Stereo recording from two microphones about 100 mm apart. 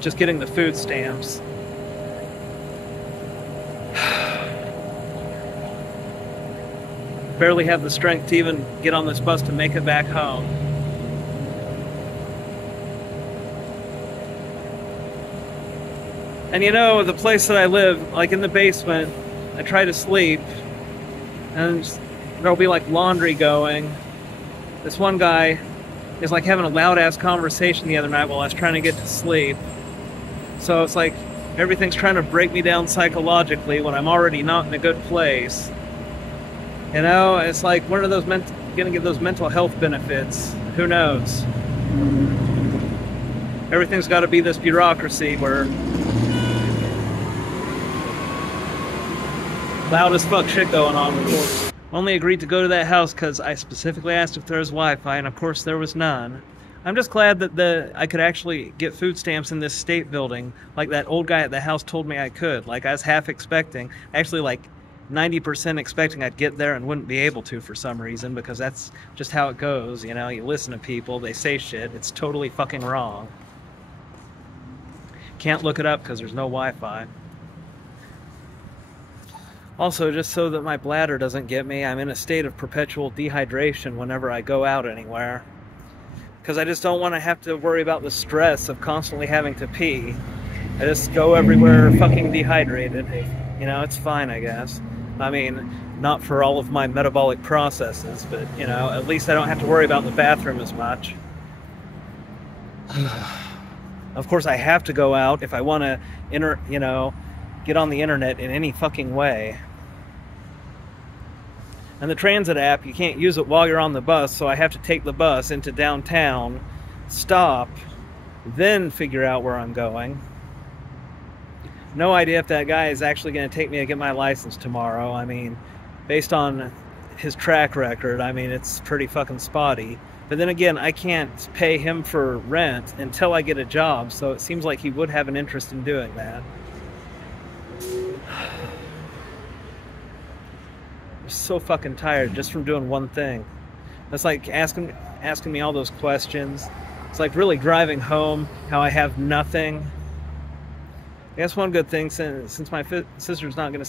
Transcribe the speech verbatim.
just getting the food stamps. Barely have the strength to even get on this bus to make it back home. And you know, the place that I live, like in the basement, I try to sleep, and there'll be like laundry going. This one guy is like having a loud-ass conversation the other night while I was trying to get to sleep. So it's like everything's trying to break me down psychologically when I'm already not in a good place. You know, it's like one of those ment- gonna get those mental health benefits. Who knows? Everything's got to be this bureaucracy where loud as fuck shit going on with it. Only agreed to go to that house because I specifically asked if there was Wi-Fi, and of course there was none. I'm just glad that the I could actually get food stamps in this state building, like that old guy at the house told me I could. Like I was half expecting, actually like ninety percent expecting I'd get there and wouldn't be able to for some reason, because that's just how it goes, you know? You listen to people, they say shit, it's totally fucking wrong. Can't look it up because there's no Wi-Fi. Also, just so that my bladder doesn't get me, I'm in a state of perpetual dehydration whenever I go out anywhere. Because I just don't want to have to worry about the stress of constantly having to pee. I just go everywhere fucking dehydrated. You know, it's fine, I guess. I mean, not for all of my metabolic processes, but, you know, at least I don't have to worry about the bathroom as much. Of course, I have to go out if I want to, inter- you know, get on the internet in any fucking way. And the transit app, you can't use it while you're on the bus, so I have to take the bus into downtown, stop, then figure out where I'm going. No idea if that guy is actually going to take me to get my license tomorrow. I mean, based on his track record, I mean, it's pretty fucking spotty. But then again, I can't pay him for rent until I get a job, so it seems like he would have an interest in doing that. I'm so fucking tired just from doing one thing. That's like asking, asking me all those questions. It's like really driving home how I have nothing. I guess one good thing, since, since my sister's not going to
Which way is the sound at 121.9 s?
10° right (ahead or behind).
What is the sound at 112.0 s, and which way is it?
Speech, 20° right (ahead or behind).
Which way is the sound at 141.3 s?
15° right (ahead or behind).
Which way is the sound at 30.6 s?
10° right (ahead or behind).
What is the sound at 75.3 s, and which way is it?
Speech, 10° right (ahead or behind).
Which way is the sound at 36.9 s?
5° right (ahead or behind).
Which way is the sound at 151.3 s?
5° right (ahead or behind).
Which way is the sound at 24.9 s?
10° right (ahead or behind).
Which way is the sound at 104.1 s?
5° right (ahead or behind).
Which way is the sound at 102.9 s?
5° right (ahead or behind).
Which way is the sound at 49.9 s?
5° right (ahead or behind).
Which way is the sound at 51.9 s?
10° right (ahead or behind).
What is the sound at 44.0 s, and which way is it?
Speech, 5° right (ahead or behind).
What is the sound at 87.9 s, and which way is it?
Speech, 15° right (ahead or behind).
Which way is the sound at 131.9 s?
15° right (ahead or behind).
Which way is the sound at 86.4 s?
10° right (ahead or behind).